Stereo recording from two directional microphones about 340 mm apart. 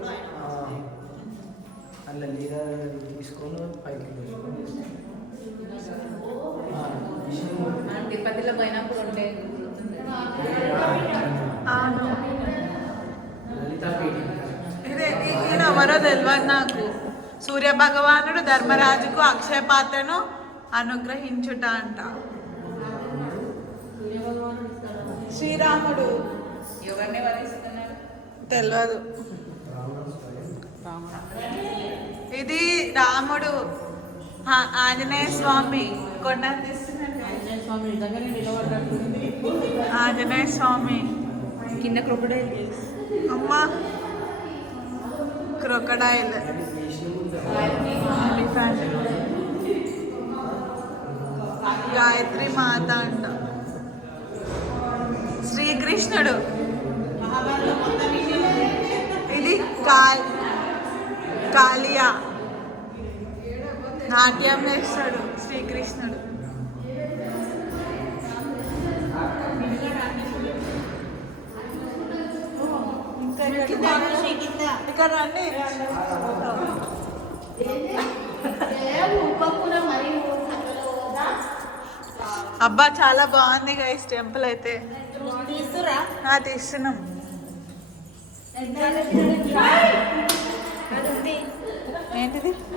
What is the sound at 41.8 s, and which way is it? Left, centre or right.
A woman's voice, right.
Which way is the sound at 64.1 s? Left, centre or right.
Centre.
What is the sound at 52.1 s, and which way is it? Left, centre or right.
A woman's voice, centre.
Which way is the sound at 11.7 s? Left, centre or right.
Centre.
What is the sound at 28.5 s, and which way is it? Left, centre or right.
A man's voice, centre.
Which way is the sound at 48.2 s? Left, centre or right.
Centre.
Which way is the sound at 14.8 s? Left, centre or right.
Centre.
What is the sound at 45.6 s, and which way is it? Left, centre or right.
A man's voice, centre.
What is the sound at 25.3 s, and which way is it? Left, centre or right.
Music, right.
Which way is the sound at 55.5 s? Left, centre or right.
Centre.